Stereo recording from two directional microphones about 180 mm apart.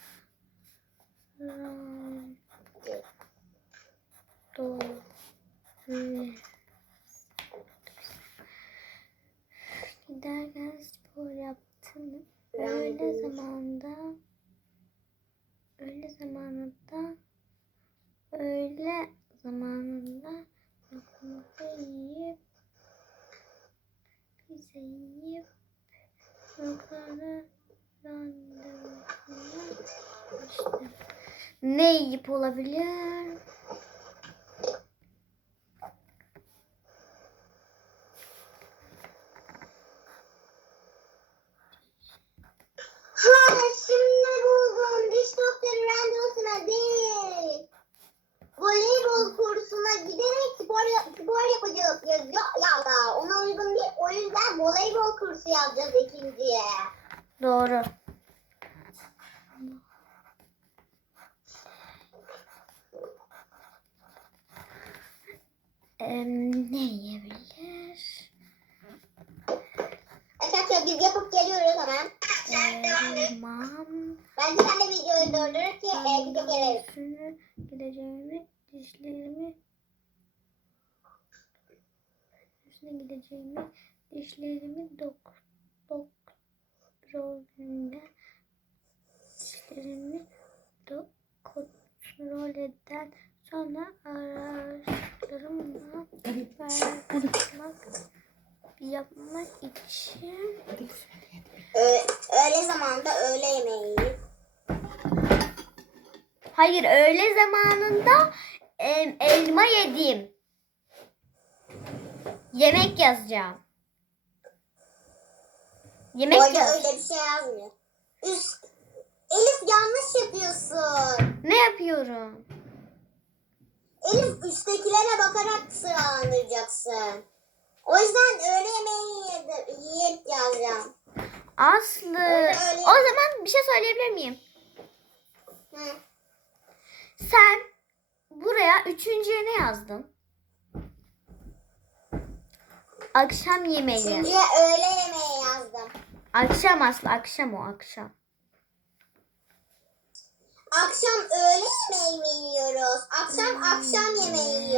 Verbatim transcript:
То giderken spor yaptım. Öğle zamanında öğle zamanında öğle zamanında pizza yiyip pizza yiyip yukarı randevusuna gitmiştim. Ne yiyip olabilir? Şimdi buldum. Diş doktoru randevusuna değil. Voleybol kursuna giderek spor, spor yapacağız yazıyor ya da ona uygun değil. O yüzden voleybol kursu yapacağız ikinciye. Doğru. Ee, ne yiyebilir? Arkadaşlar biz yapıp geliyoruz hemen. Tamam. Bence sen de videoyu durdur ki e, video gelelim. Gideceğimi, dişlerimi üstüne gideceğimi, dişlerimi dok doktorunda dişlerimi dok kontrol eden sonra araçlarımla bakmak yapmak için Ö- öğle zamanında öğle yemeği. Hayır, öğle zamanında e, elma yedim. Yemek yazacağım. Yemek Orada yaz. Öyle bir şey yazmıyor. Üst. Elif yanlış yapıyorsun. Ne yapıyorum? Elif üsttekilere bakarak sıralandıracaksın. O yüzden öğle yemeği yiyip yazacağım. Aslı. Öyle, öyle. O zaman bir şey söyleyebilir miyim? Hı. Sen buraya üçüncüye ne yazdın? Akşam yemeği. Üçüncüye öğle yemeği yazdım. Akşam Aslı, akşam o akşam. Akşam öğle yemeği mi yiyoruz? Akşam hmm. akşam yemeği yiyoruz.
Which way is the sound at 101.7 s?
10° right (ahead or behind).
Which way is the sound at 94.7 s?
10° left (ahead or behind).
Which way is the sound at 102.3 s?
10° right (ahead or behind).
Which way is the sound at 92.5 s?
15° left (ahead or behind).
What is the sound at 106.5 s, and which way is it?
A child's voice, 25° left (ahead or behind).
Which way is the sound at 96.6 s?
10° right (ahead or behind).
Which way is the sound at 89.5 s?
10° left (ahead or behind).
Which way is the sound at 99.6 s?
20° left (ahead or behind).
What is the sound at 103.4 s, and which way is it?
Speech, 5° left (ahead or behind).